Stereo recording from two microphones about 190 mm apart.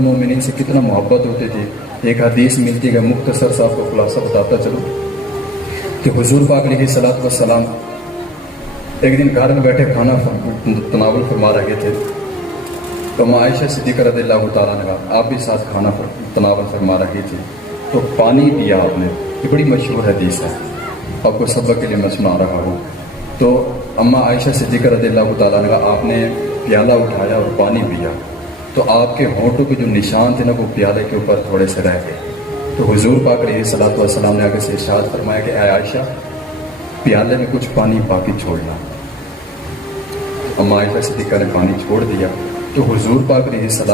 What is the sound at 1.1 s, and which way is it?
A man's voice, 55° left (ahead or behind).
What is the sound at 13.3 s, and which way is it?
A man's voice, 50° left (ahead or behind).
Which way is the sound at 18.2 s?
50° left (ahead or behind).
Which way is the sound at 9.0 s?
55° left (ahead or behind).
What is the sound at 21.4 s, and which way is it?
A man's voice, 55° left (ahead or behind).